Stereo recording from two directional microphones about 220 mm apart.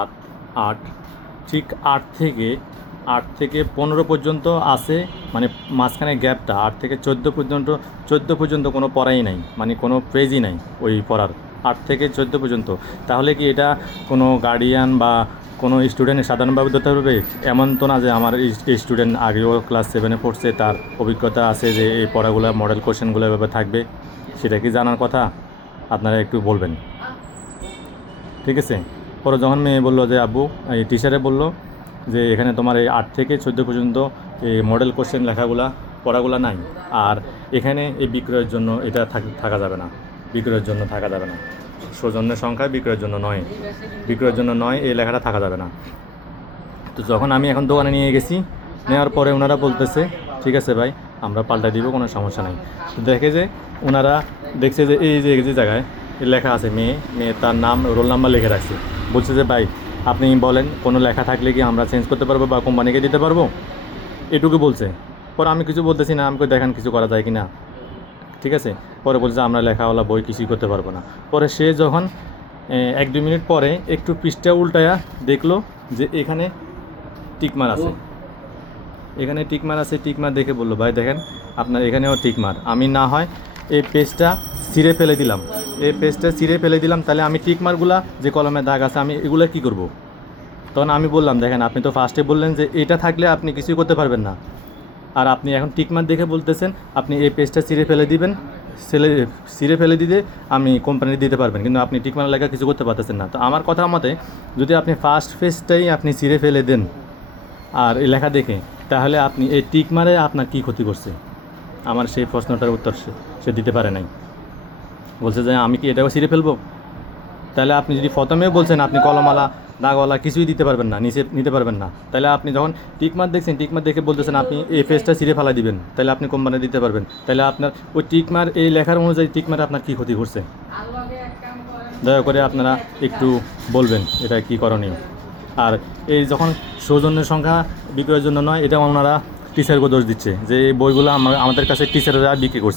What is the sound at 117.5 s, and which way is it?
Speech, 25° left (ahead or behind).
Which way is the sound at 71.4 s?
25° left (ahead or behind).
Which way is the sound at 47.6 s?
15° left (ahead or behind).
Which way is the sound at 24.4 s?
25° left (ahead or behind).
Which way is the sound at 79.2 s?
20° left (ahead or behind).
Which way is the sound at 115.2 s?
25° left (ahead or behind).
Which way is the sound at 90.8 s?
20° left (ahead or behind).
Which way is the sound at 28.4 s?
25° left (ahead or behind).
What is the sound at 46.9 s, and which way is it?
A man's voice, 20° left (ahead or behind).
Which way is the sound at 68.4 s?
25° left (ahead or behind).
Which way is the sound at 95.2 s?
20° left (ahead or behind).